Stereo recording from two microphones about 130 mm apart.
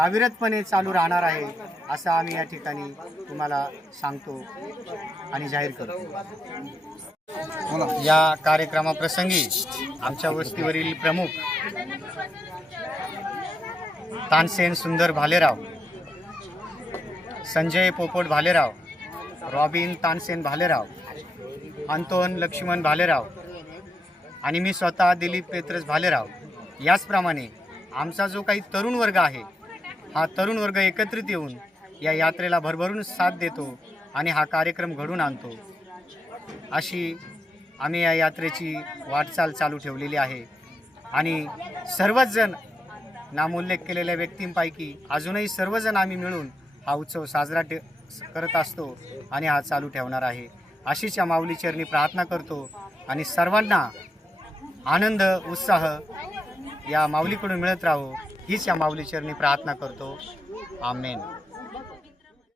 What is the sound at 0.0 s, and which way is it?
A man's voice, 25° right (ahead or behind).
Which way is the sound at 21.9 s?
20° left (ahead or behind).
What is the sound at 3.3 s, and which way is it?
A man's voice, 25° right (ahead or behind).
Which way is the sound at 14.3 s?
Centre (ahead or behind).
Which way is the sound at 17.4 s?
5° left (ahead or behind).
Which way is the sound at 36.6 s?
Centre (ahead or behind).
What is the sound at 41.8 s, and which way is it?
A man's voice, centre (ahead or behind).